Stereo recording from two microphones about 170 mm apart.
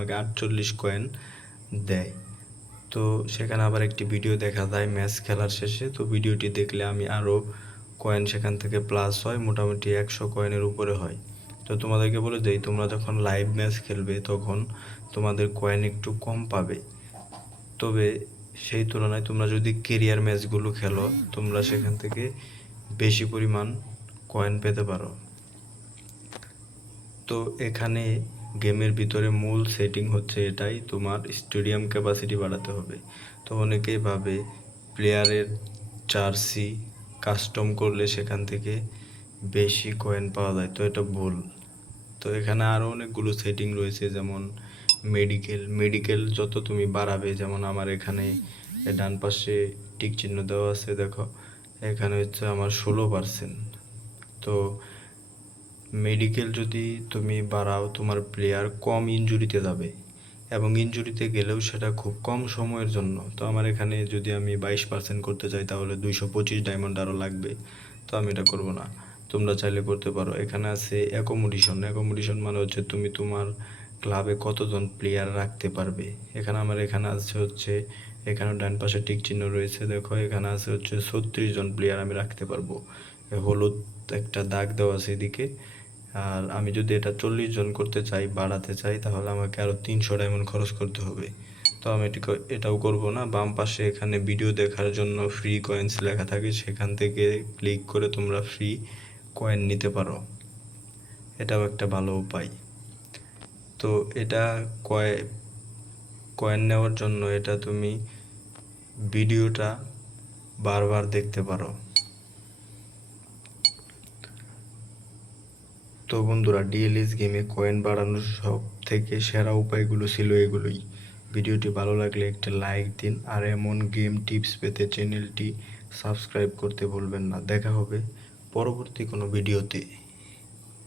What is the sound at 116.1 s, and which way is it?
Speech, 15° left (ahead or behind).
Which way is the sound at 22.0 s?
10° left (ahead or behind).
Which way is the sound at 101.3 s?
Centre (ahead or behind).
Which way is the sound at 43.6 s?
5° left (ahead or behind).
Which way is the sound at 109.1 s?
Centre (ahead or behind).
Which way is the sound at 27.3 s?
5° left (ahead or behind).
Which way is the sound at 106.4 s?
Centre (ahead or behind).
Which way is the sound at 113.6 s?
55° right (ahead or behind).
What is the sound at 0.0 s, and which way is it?
A man's voice, 5° left (ahead or behind).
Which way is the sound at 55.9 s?
5° right (ahead or behind).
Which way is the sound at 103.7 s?
Centre (ahead or behind).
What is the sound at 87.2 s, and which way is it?
Speech, 10° right (ahead or behind).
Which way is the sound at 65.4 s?
10° right (ahead or behind).